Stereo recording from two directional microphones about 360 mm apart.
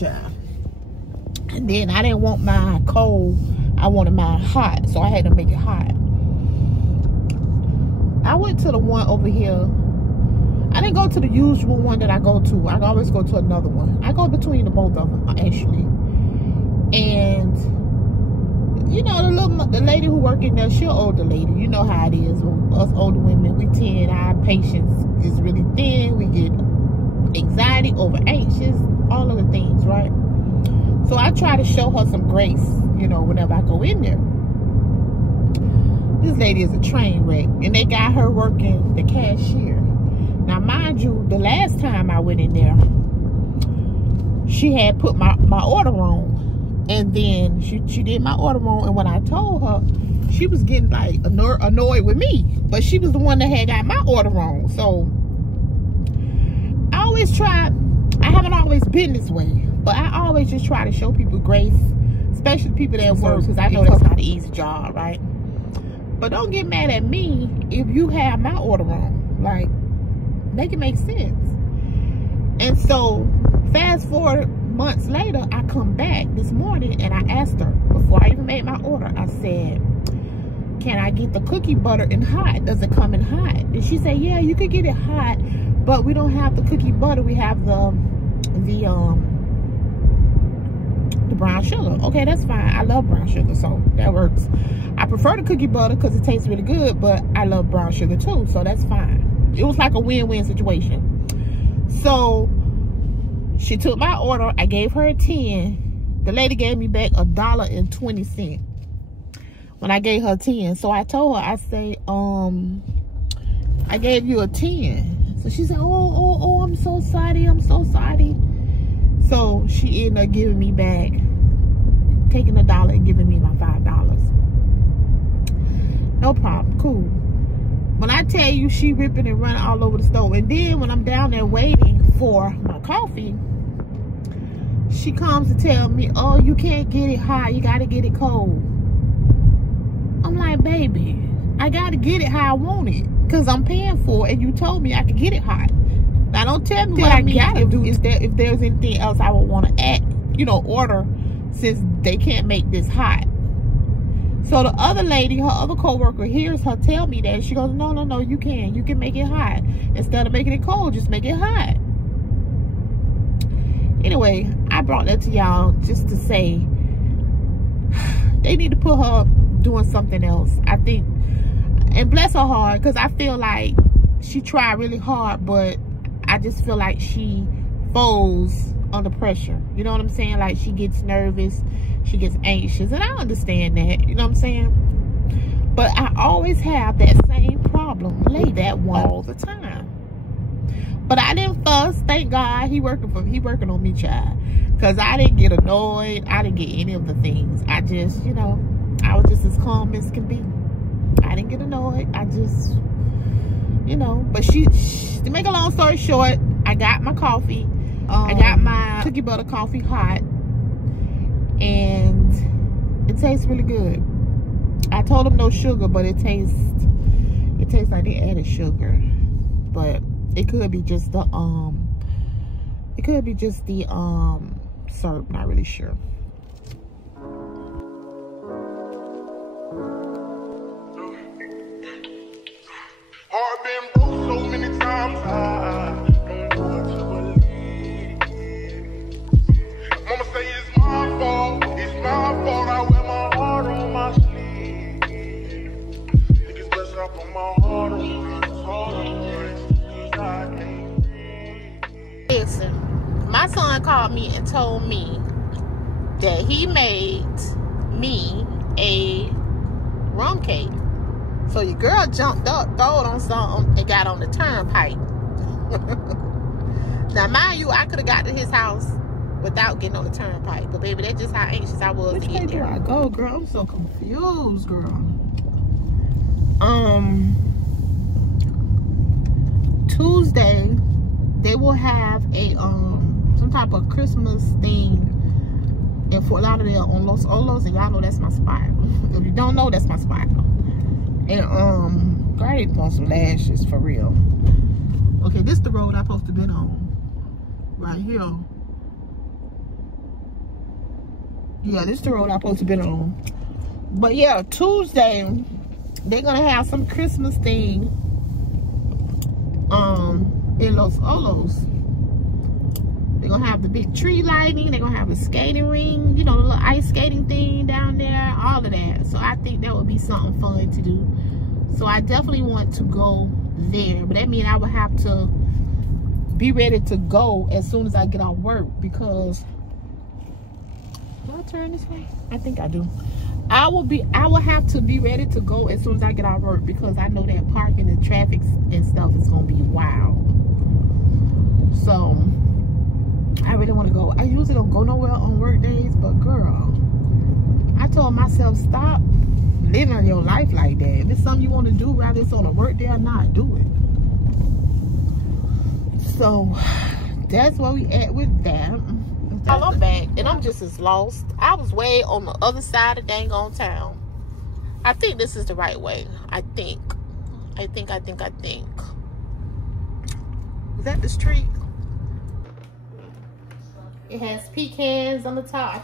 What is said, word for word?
And then I didn't want mine cold. I wanted mine hot, so I had to make it hot. I went to the one over here. I didn't go to the usual one that I go to. I always go to another one. I go between the both of them, actually. And, you know, the little the lady who work in there, she's an older lady. You know how it is. Us older women, we tend, our patience is really thin. We get anxiety, over anxious, all of the things, right? So I try to show her some grace, you know, whenever I go in there. This lady is a train wreck, and they got her working the cashier. Now, mind you, the last time I went in there, she had put my, my order on, and then she, she did my order wrong, and when I told her, she was getting, like, anno annoyed with me, but she was the one that had got my order wrong. So, I always try, I haven't always been this way, but I always just try to show people grace, especially people that work, because I know that's not an easy job, right? But don't get mad at me if you have my order wrong. Like, make it make sense. And so, fast forward months later, I come back this morning and I asked her, before I even made my order, I said, can I get the cookie butter in hot? Does it come in hot? And she said, yeah, you could get it hot, but we don't have the cookie butter. We have the, the, um, the brown sugar. Okay, that's fine. I love brown sugar, so that works. I prefer the cookie butter because it tastes really good, but I love brown sugar too, so that's fine. It was like a win-win situation. So she took my order. I gave her a ten. The lady gave me back a dollar and twenty cents when I gave her ten. So I told her, I say, um, I gave you a ten. So she said, oh, oh, oh, I'm so sorry. I'm so sorry. So she ended up giving me back, taking a dollar and giving me my five dollars. No problem, cool. When I tell you she ripping and running all over the stove, and then when I'm down there waiting for my coffee, she comes to tell me, oh, you can't get it hot, you gotta get it cold. I'm like, baby, I gotta get it how I want it, because I'm paying for it, and you told me I could get it hot. Now, don't tell me what I gotta do is that if there's anything else I would want to add, you know, order, since they can't make this hot. So the other lady, her other co-worker, hears her tell me that. She goes, no, no, no, you can. You can make it hot. Instead of making it cold, just make it hot. Anyway, I brought that to y'all just to say they need to put her doing something else. I think, and bless her heart, because I feel like she tried really hard, but I just feel like she folds under pressure. You know what I'm saying? Like, she gets nervous, she gets anxious, and I understand that. You know what I'm saying? But I always have that same problem. Lay that one all the time. But I didn't fuss. Thank God. He working for he working on me, child. Because I didn't get annoyed. I didn't get any of the things. I just, you know, I was just as calm as can be. I didn't get annoyed. I just, you know. But she, she to make a long story short, I got my coffee. Um, I got my cookie butter coffee hot. And it tastes really good. I told them no sugar, but it tastes, it tastes like they added sugar. But it could be just the, um, it could be just the, um, syrup. Not really sure. I've been broke so many times. I don't know what to believe. Mama say it's my fault. It's my fault. I wear my heart on my sleeve. Think it's best I put my heart on my heart. I can't breathe. Listen, my son called me and told me that he made me a rum cake. So your girl jumped up, throwed on something, and got on the turnpike. Now, mind you, I could have got to his house without getting on the turnpike. But, baby, that's just how anxious I was Which to get there. Which way do I go, girl? I'm so confused, girl. Um, Tuesday, they will have a, um, some type of Christmas thing in Fort Lauderdale on Los Olos. And y'all know that's my spot. If you don't know, that's my spot. And, um, girl, I need to put on some lashes, for real. Okay, this is the road I'm supposed to be on. Right here. Yeah, this is the road I'm supposed to be on. But, yeah, Tuesday, they're going to have some Christmas thing, um, in Los Olos. They're going to have the big tree lighting. They're going to have the skating ring, you know, the little ice skating thing down there, all of that. So I think that would be something fun to do. So I definitely want to go there. But that means I would have to be ready to go as soon as I get off work. Because, do I turn this way? I think I do. I will be, I will have to be ready to go as soon as I get off work. Because I know that parking and traffic and stuff is going to be wild. So I really want to go. I usually don't go nowhere on work days, but girl, I told myself, stop living your life like that. If it's something you want to do, whether it's on a work day or not, do it. So that's where we at with that. Well, I'm back, and I'm just as lost. I was way on the other side of dang on town. I think this is the right way. I think. I think, I think, I think. Was that the street? It has pecans on the top. I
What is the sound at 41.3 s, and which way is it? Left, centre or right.
A woman's voice, centre.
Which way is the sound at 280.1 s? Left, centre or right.
Left.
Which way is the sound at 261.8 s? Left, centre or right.
Centre.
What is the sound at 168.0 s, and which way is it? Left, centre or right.
Speech, centre.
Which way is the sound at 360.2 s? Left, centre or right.
Left.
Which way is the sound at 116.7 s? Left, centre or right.
Centre.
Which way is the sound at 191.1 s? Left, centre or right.
Centre.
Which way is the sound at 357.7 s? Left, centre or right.
Left.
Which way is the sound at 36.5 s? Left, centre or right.
Centre.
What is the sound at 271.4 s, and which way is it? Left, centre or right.
Speech, centre.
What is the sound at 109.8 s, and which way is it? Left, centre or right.
Speech, centre.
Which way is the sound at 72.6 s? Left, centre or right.
Centre.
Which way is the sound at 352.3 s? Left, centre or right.
Left.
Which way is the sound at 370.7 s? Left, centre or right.
Centre.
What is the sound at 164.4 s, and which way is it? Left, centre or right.
Speech, centre.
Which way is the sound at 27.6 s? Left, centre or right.
Centre.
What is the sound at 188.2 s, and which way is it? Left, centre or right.
Speech, centre.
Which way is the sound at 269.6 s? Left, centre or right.
Left.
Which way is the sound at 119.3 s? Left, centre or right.
Centre.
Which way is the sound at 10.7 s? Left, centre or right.
Centre.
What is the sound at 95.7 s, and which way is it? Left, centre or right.
Speech, centre.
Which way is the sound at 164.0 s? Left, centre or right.
Centre.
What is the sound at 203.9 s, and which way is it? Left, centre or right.
Speech, centre.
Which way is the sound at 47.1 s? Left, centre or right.
Centre.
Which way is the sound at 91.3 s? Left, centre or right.
Centre.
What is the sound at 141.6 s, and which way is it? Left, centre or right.
A woman's voice, centre.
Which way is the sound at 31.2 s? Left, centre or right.
Centre.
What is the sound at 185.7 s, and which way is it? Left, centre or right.
Speech, centre.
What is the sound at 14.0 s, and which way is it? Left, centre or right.
Speech, centre.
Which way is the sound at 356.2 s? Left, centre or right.
Left.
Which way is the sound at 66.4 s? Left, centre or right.
Centre.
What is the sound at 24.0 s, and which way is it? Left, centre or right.
Vehicle, centre.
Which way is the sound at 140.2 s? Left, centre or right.
Centre.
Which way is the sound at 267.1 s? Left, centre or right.
Centre.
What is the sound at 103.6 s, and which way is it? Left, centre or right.
Speech, centre.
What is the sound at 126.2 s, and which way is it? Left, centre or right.
Speech, centre.